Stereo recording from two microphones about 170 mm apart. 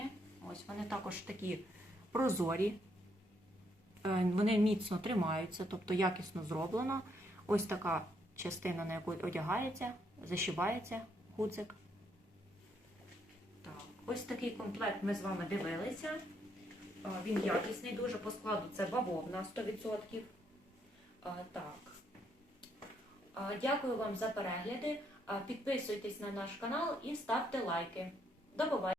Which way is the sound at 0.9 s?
5° right (ahead or behind).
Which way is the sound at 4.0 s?
30° right (ahead or behind).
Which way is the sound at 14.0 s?
Centre (ahead or behind).